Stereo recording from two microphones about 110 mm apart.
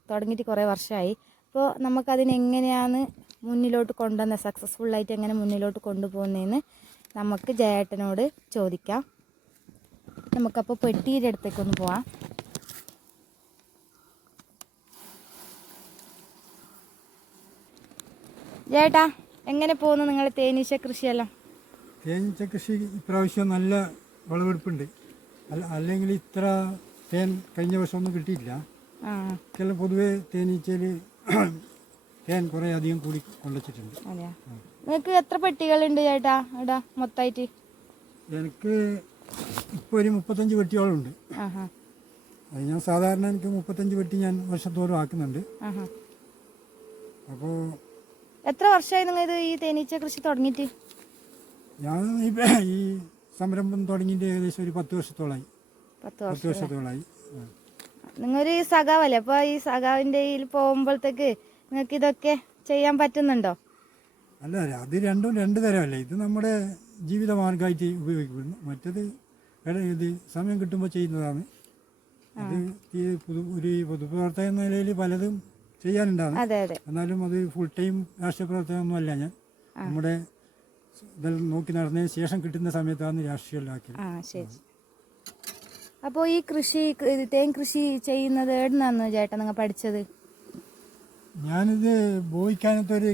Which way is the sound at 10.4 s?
35° left (ahead or behind).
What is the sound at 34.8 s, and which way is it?
Speech, 25° left (ahead or behind).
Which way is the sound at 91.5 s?
30° left (ahead or behind).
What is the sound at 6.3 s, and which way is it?
A woman's voice, 15° left (ahead or behind).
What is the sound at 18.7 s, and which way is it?
Speech, 10° left (ahead or behind).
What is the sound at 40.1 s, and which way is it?
Speech, 35° left (ahead or behind).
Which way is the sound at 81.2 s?
20° left (ahead or behind).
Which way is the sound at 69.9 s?
30° left (ahead or behind).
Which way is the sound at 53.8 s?
30° left (ahead or behind).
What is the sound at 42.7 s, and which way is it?
Speech, 25° left (ahead or behind).